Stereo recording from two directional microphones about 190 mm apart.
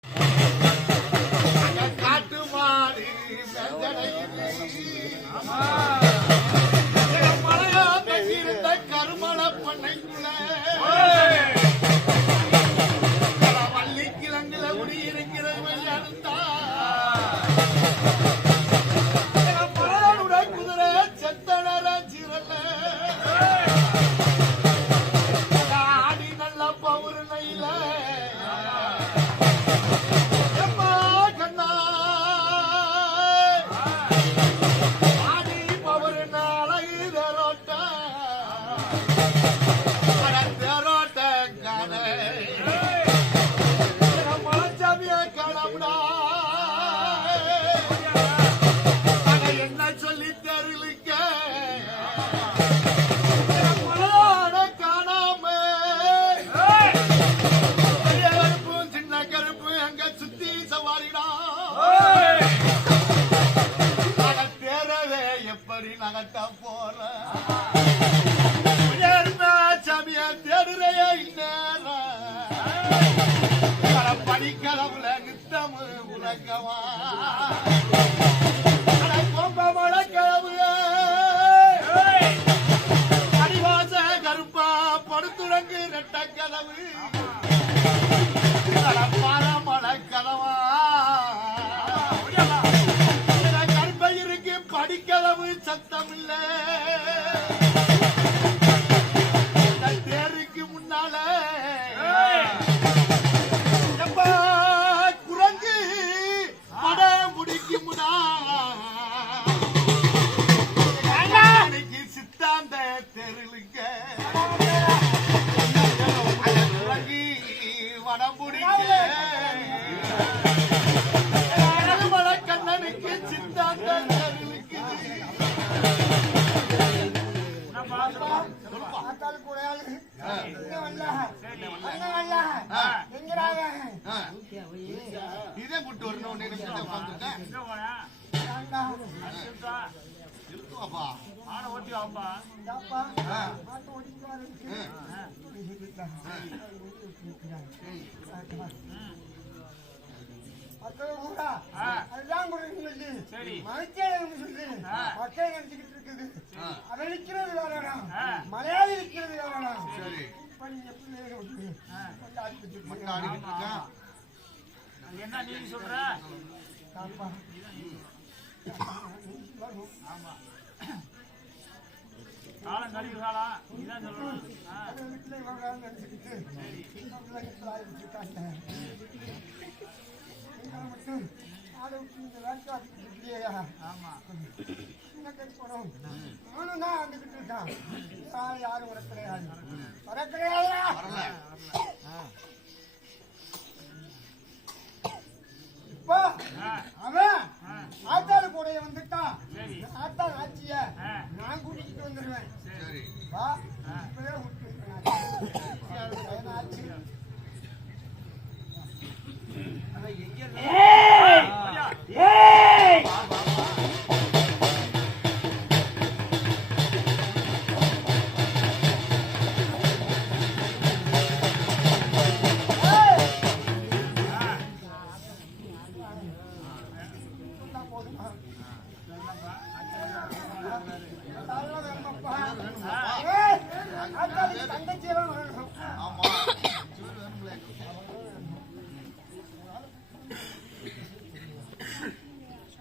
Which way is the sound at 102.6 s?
Centre (ahead or behind).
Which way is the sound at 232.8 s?
Centre (ahead or behind).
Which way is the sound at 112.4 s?
15° left (ahead or behind).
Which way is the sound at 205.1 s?
25° right (ahead or behind).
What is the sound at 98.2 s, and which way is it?
Music, 15° right (ahead or behind).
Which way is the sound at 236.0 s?
Centre (ahead or behind).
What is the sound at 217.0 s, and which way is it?
Music, centre (ahead or behind).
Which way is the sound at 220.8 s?
Centre (ahead or behind).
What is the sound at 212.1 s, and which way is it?
Music, centre (ahead or behind).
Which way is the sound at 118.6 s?
30° right (ahead or behind).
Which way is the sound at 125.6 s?
10° right (ahead or behind).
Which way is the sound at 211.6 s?
10° left (ahead or behind).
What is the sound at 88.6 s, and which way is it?
Music, 5° right (ahead or behind).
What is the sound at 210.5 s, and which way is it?
Sheep, 5° right (ahead or behind).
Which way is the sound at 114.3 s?
5° left (ahead or behind).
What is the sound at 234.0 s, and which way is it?
Chatter, centre (ahead or behind).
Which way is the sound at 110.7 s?
Centre (ahead or behind).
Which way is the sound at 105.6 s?
15° left (ahead or behind).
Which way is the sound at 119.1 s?
10° right (ahead or behind).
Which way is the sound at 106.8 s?
25° left (ahead or behind).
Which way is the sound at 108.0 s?
30° left (ahead or behind).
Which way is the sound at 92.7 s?
15° right (ahead or behind).